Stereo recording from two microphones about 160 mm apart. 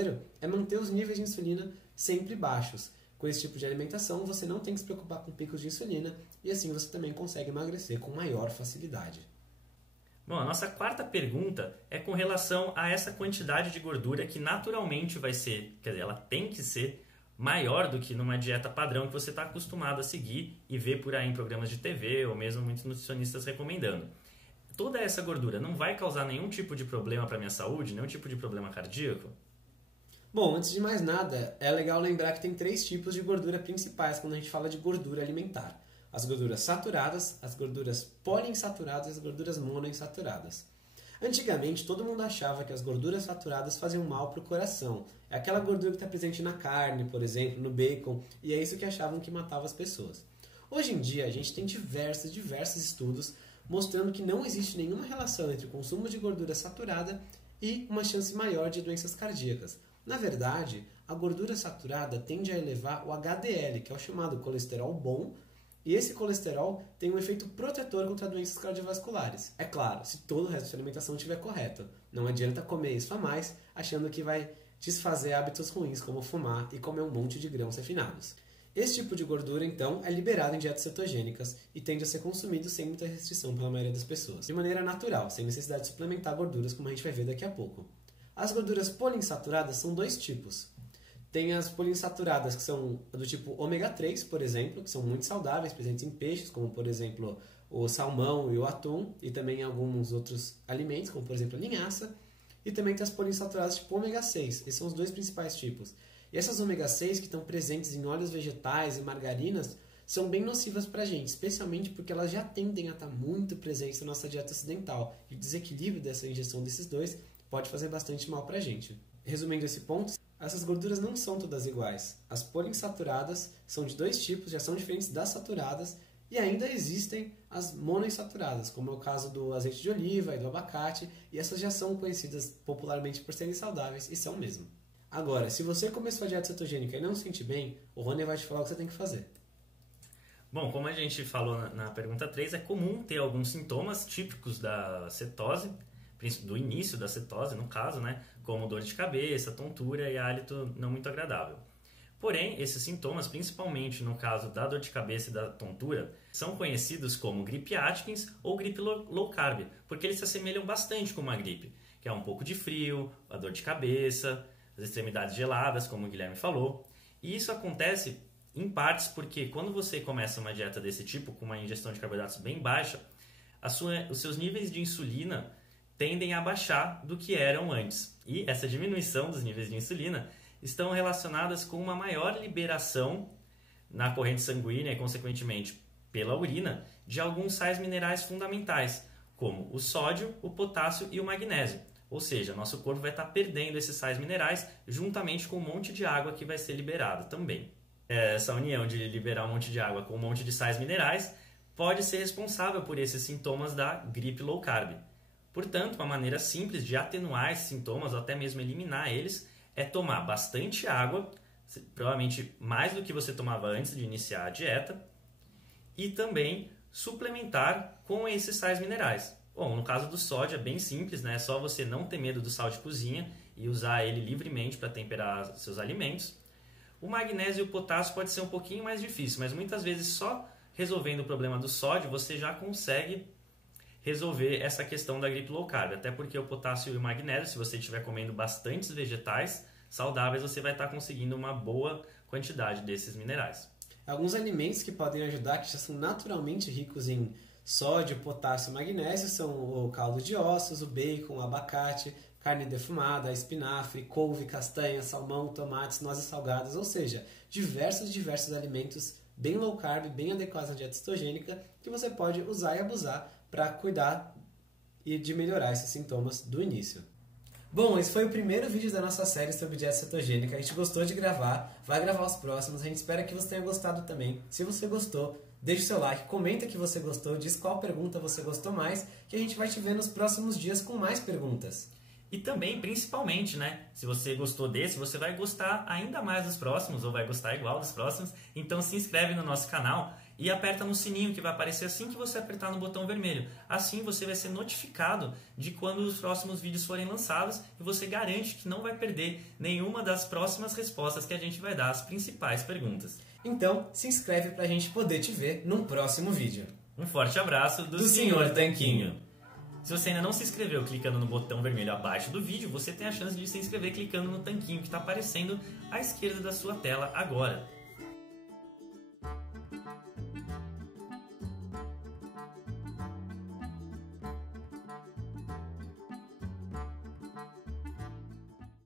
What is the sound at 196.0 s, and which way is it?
Speech, centre (ahead or behind).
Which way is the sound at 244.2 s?
30° right (ahead or behind).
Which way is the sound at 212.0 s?
Centre (ahead or behind).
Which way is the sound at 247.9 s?
25° right (ahead or behind).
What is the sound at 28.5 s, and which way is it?
Speech, 5° left (ahead or behind).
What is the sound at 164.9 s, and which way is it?
Speech, centre (ahead or behind).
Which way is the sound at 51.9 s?
30° right (ahead or behind).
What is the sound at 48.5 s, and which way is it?
Speech, 30° right (ahead or behind).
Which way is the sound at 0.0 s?
25° right (ahead or behind).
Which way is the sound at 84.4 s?
25° right (ahead or behind).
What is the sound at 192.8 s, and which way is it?
Speech, centre (ahead or behind).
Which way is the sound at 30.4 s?
30° right (ahead or behind).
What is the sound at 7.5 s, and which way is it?
Speech, 25° right (ahead or behind).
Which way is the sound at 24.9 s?
5° left (ahead or behind).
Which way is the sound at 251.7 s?
30° right (ahead or behind).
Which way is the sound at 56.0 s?
25° right (ahead or behind).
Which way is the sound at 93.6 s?
30° right (ahead or behind).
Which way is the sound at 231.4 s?
5° left (ahead or behind).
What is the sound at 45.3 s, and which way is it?
Speech, 30° right (ahead or behind).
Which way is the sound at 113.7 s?
25° right (ahead or behind).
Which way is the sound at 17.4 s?
5° left (ahead or behind).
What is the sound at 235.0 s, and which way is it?
Speech, centre (ahead or behind).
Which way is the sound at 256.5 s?
30° right (ahead or behind).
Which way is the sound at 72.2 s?
25° right (ahead or behind).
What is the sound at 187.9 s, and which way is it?
Speech, 5° left (ahead or behind).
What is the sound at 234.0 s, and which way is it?
Speech, 5° left (ahead or behind).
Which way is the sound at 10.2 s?
5° left (ahead or behind).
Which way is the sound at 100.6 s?
25° right (ahead or behind).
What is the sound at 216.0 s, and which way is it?
Speech, 5° left (ahead or behind).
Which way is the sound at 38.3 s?
30° right (ahead or behind).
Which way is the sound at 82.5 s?
25° right (ahead or behind).